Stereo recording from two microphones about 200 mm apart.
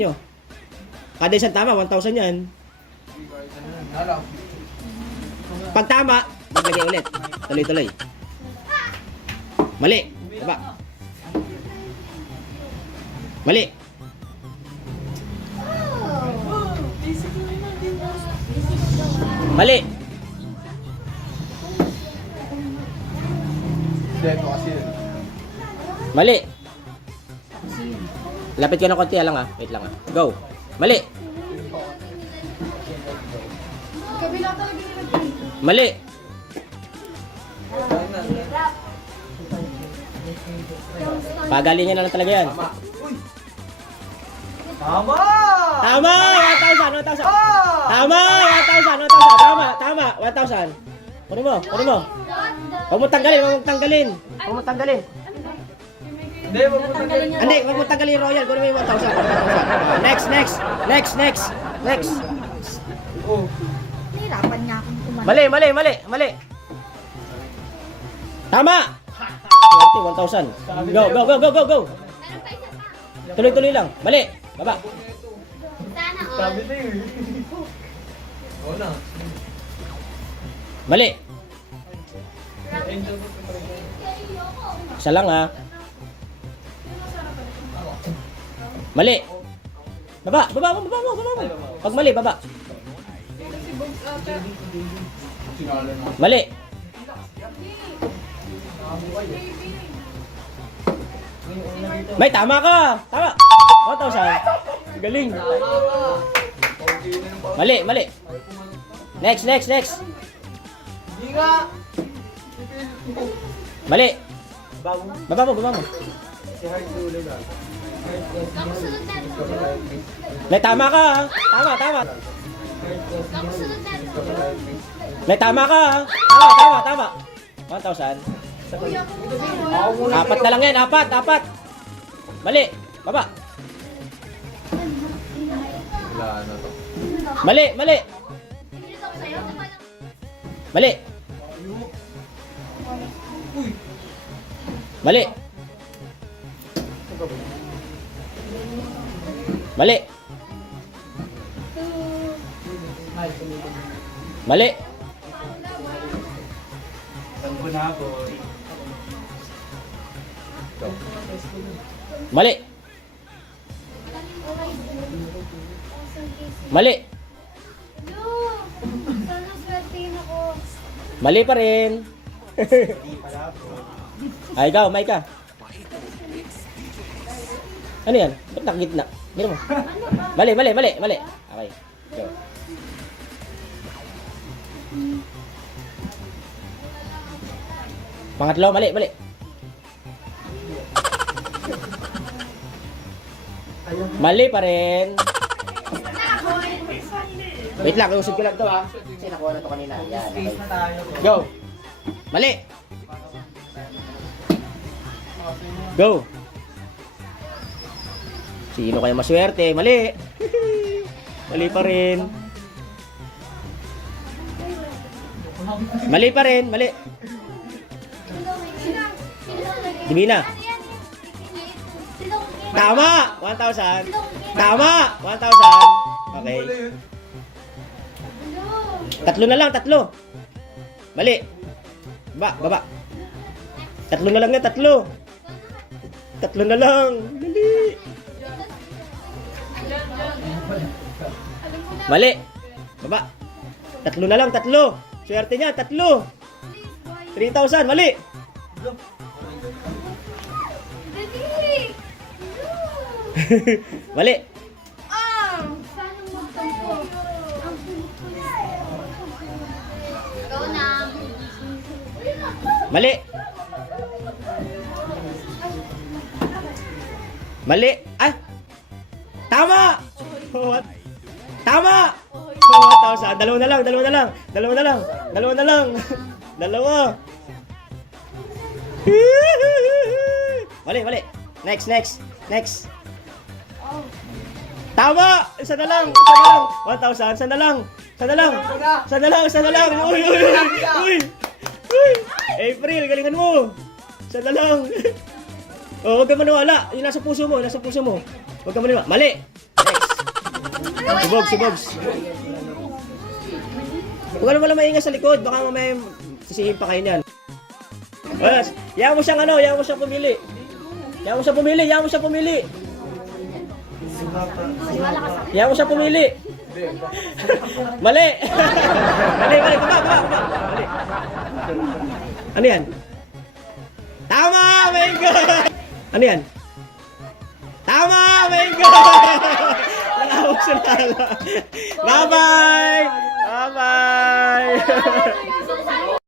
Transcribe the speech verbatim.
nyo. Kada isang tama, one thousand yan. Pag tama, maglagay ulit. Tuloy-tuloy. Mali. Diba? Mali. Mali. Mali. Lapit ka ng konti lang ah. Wait lang ah. Go. Mali. Mali. Pagalin niya na lang talaga yan. Tama! Tama! one thousand! one thousand! Tama! one thousand! one thousand! Tama! Tama! one thousand! Kunin mo! Kunin mo! Huwag mo tanggalin! Huwag mo tanggalin! Huwag mo tanggalin! Hindi! Huwag mo tanggalin! Hindi! Huwag mo tanggalin Royal! Kunin mo yung one thousand! Next! Next! Next! Next! Next! Oh! Nahirapan niya akong kumain. Mali! Mali! Mali! Mali! Tama! one thousand! Go! Go! Go! Go! Go! Go! Tuloy-tuloy lang! Mali! Baba! Sabi na yun! Oo na! Mali! Isa lang ha! Mali! Baba! Baba mo! Baba mo! Baba mo! Pag mali, baba! Mali! May tama ka! Tama! one thousand! Galing! Mali! Mali! Next! Next! Next! Mali! Baba mo! Baba mo! May tama ka! Tama! Tama! May tama ka! Tama! Tama! Tama! one thousand! Apat na lang yan! Apat! Apat! Mali! Baba! Mali! Mali! Mali! Mali! Mali! Mali! Mali! Mali! Mali pa rin. Ay, ikaw, may ka. Ano yan? Ba't nakagitna? Gino mo. Mali, mali, mali, mali. Okay. Ito. Pangatlo, mali, mali. Mali pa rin. Wait lang, iusip ko lang ito ha. Kasi nakuha na ito kanina. Yan, okay. Go! Mali! Go! Sino kaya maswerte? Mali! Mali pa rin. Mali pa rin, mali. Divina. Tama! one thousand. Tama! one thousand. Okay. Tatlo na lang, tatlo. Mali. Baba, baba. Tatlo na lang na, tatlo. Tatlo na lang. Mali. Mali. Baba. Tatlo na lang, tatlo. Swerte niya, tatlo. three thousand, mali. Mali. Mali. Mali. Ay. Tama. Tama. one thousand. Dalawa na lang, dalawa na lang. Dalawa na lang. Dalawa na lang. Dalawa. Mali, mali. Next, next. Next. Tama. Isa na lang. Isa na lang. one thousand. Isa na lang. Isa na lang. Isa na lang. Isa na lang. Uy, uy, uy. Uy. April, galingan mo. Isa na lang. Oh, huwag ka maniwala. Yung nasa puso mo, nasa puso mo. Huwag ka maniwala. Mali. Next. Subog, subog. Huwag ka naman lang maingat sa likod. Baka mamaya sisihin pa kayo niyan. Yes. Yaw mo siyang ano, yaw mo siyang pumili. Yaw mo siyang pumili, yaw mo siyang pumili. Yaw mo siyang pumili. Mali. Mali, mali. Baba, baba, baba. Mali. Ano yan? Tama! Mango! Ano yan? Tama! Mango! Nakahawak sa lala. Bye-bye! Bye-bye!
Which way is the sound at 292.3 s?
35° left (ahead or behind).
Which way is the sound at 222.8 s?
40° left (ahead or behind).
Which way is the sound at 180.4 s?
25° left (ahead or behind).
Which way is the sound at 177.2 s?
Centre (ahead or behind).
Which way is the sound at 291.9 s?
35° left (ahead or behind).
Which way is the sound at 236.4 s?
40° left (ahead or behind).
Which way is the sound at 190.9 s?
Centre (ahead or behind).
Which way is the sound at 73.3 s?
30° left (ahead or behind).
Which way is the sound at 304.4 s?
40° left (ahead or behind).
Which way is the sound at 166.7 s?
25° left (ahead or behind).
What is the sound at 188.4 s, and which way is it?
Speech, 25° left (ahead or behind).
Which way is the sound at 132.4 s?
25° left (ahead or behind).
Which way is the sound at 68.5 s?
25° left (ahead or behind).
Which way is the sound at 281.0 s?
40° left (ahead or behind).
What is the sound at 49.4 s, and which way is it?
Speech, 25° left (ahead or behind).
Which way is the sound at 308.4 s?
40° left (ahead or behind).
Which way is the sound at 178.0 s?
25° left (ahead or behind).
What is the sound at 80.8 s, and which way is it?
Speech, 25° left (ahead or behind).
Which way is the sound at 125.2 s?
25° left (ahead or behind).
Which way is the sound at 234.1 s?
40° left (ahead or behind).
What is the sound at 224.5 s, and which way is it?
Speech, 40° left (ahead or behind).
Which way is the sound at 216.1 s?
40° left (ahead or behind).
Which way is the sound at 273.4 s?
40° left (ahead or behind).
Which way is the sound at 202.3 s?
50° left (ahead or behind).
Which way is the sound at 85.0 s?
25° left (ahead or behind).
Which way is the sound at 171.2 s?
25° left (ahead or behind).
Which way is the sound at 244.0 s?
40° left (ahead or behind).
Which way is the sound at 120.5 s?
25° left (ahead or behind).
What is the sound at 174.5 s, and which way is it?
Speech, 25° left (ahead or behind).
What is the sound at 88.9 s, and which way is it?
A man's voice, 25° left (ahead or behind).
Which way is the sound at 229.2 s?
40° left (ahead or behind).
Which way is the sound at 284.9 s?
45° left (ahead or behind).